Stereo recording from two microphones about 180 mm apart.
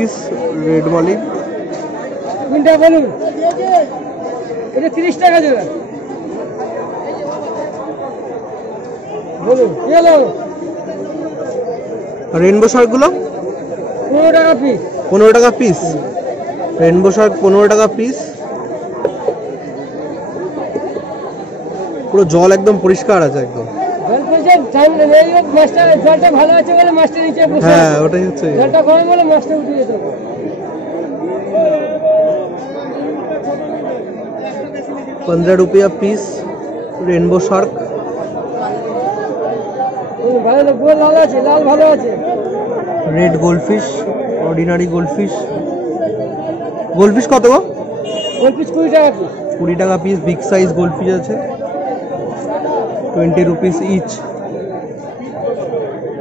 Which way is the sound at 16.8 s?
Centre (ahead or behind).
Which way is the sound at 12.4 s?
5° left (ahead or behind).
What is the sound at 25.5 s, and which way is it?
A man's voice, 50° right (ahead or behind).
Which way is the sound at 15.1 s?
Centre (ahead or behind).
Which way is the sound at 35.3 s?
5° left (ahead or behind).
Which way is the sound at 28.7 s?
50° right (ahead or behind).